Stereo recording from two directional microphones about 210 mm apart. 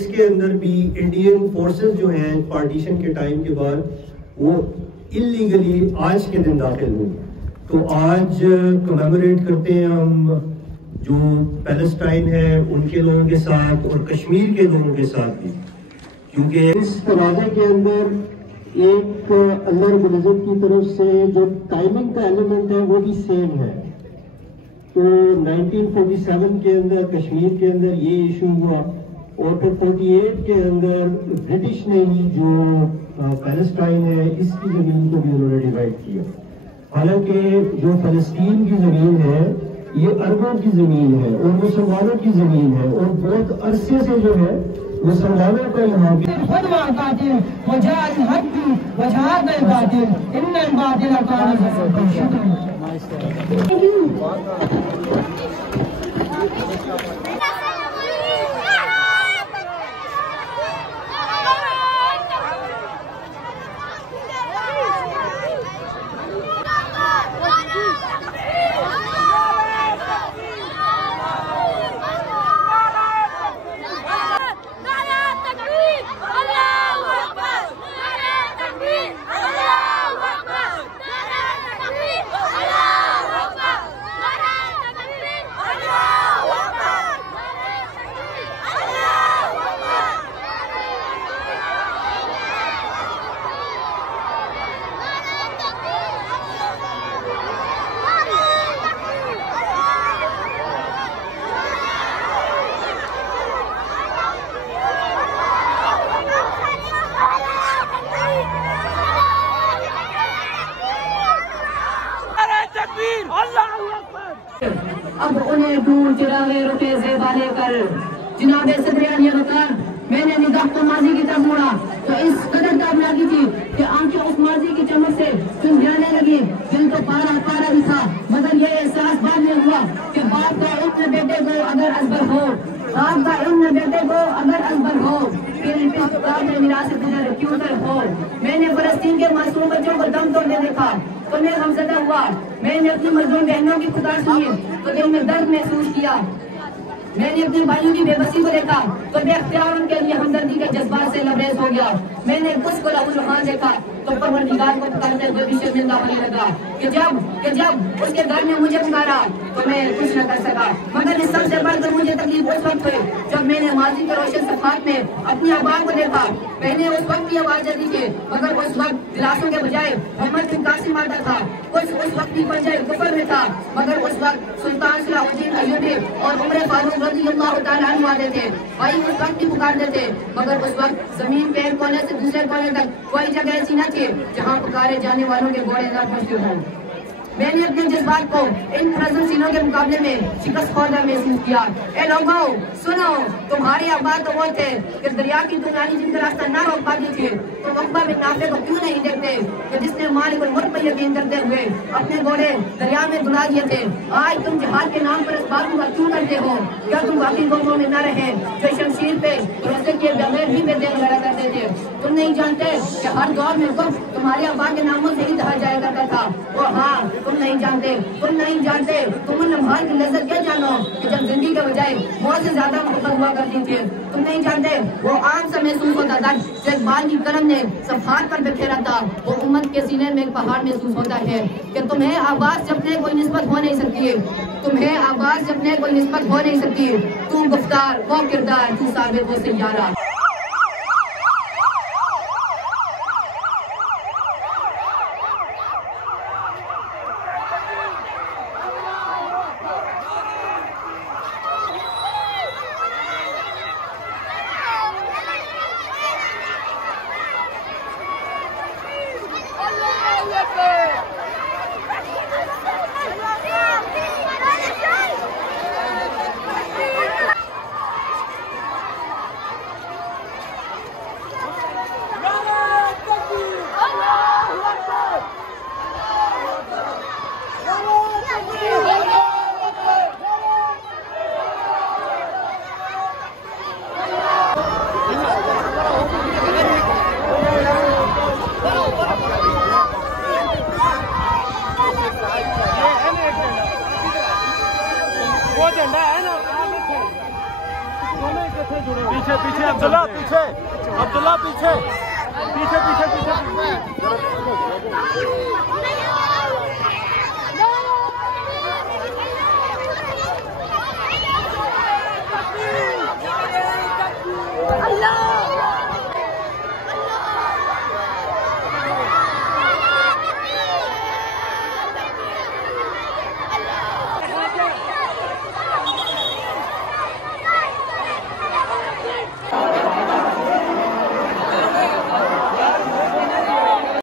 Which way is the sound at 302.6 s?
Centre (ahead or behind).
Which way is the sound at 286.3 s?
45° right (ahead or behind).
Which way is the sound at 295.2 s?
40° right (ahead or behind).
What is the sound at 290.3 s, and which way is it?
Run, centre (ahead or behind).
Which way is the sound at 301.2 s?
30° right (ahead or behind).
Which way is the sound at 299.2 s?
Centre (ahead or behind).